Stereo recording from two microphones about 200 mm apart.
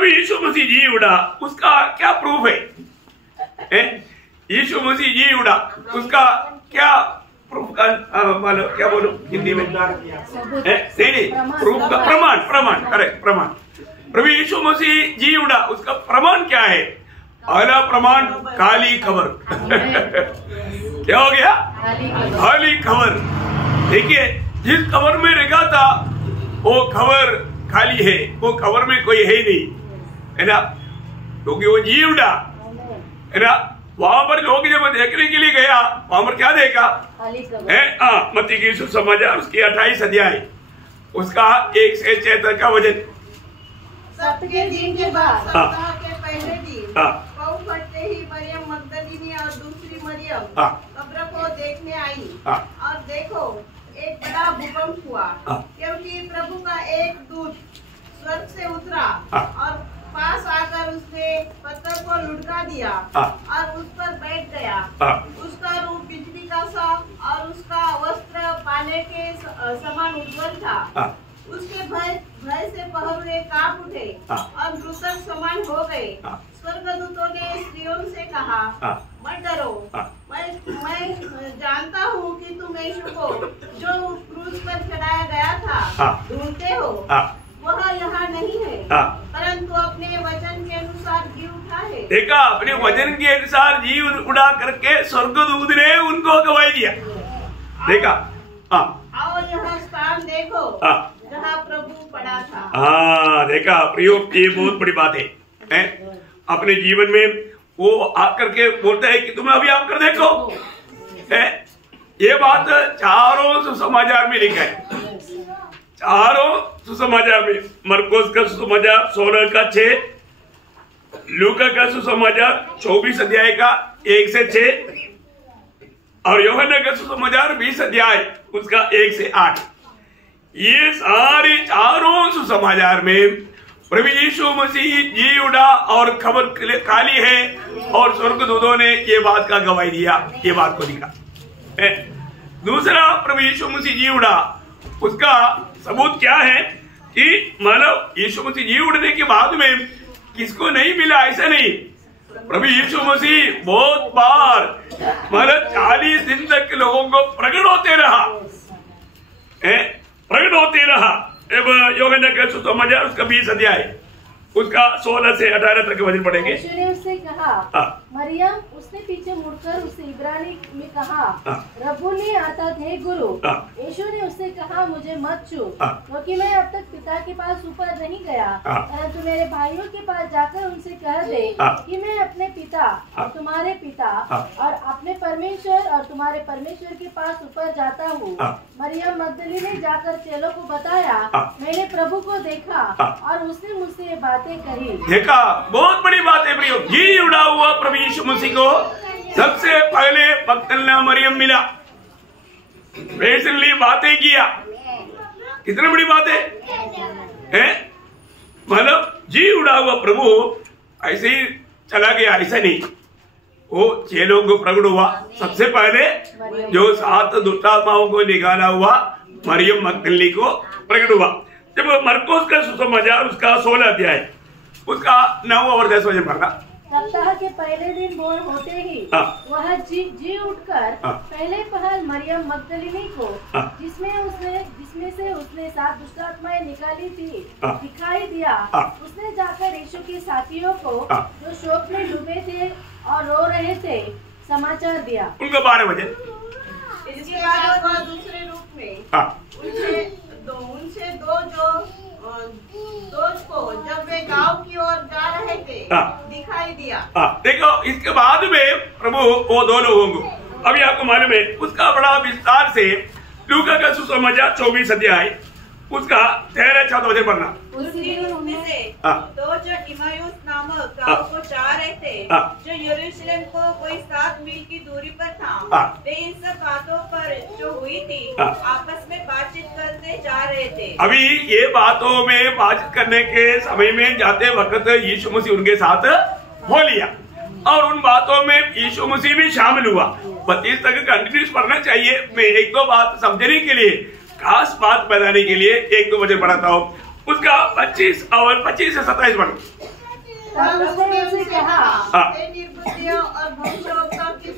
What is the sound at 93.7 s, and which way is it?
A man's voice, centre (ahead or behind).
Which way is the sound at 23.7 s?
Centre (ahead or behind).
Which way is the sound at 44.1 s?
15° right (ahead or behind).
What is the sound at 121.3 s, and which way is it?
A man's voice, centre (ahead or behind).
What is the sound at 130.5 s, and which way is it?
A man's voice, centre (ahead or behind).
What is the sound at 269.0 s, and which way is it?
A man's voice, centre (ahead or behind).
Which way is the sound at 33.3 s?
Centre (ahead or behind).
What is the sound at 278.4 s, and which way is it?
A man's voice, centre (ahead or behind).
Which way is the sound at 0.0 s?
Centre (ahead or behind).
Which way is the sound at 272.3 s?
Centre (ahead or behind).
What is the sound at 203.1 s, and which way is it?
A man's voice, centre (ahead or behind).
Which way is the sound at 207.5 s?
Centre (ahead or behind).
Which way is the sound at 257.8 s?
Centre (ahead or behind).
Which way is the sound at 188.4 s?
Centre (ahead or behind).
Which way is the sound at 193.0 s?
Centre (ahead or behind).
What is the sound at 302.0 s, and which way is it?
A man's voice, centre (ahead or behind).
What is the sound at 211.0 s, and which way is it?
A man's voice, centre (ahead or behind).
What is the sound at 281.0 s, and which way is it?
A man's voice, centre (ahead or behind).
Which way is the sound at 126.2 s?
Centre (ahead or behind).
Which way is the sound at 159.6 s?
Centre (ahead or behind).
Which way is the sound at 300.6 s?
15° right (ahead or behind).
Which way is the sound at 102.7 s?
Centre (ahead or behind).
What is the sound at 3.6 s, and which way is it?
A man's voice, centre (ahead or behind).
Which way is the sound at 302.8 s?
15° right (ahead or behind).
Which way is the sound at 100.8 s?
Centre (ahead or behind).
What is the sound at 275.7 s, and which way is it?
A man's voice, centre (ahead or behind).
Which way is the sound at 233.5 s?
Centre (ahead or behind).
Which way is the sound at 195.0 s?
Centre (ahead or behind).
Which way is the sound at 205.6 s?
Centre (ahead or behind).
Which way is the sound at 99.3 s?
15° right (ahead or behind).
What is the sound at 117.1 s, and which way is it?
A man's voice, centre (ahead or behind).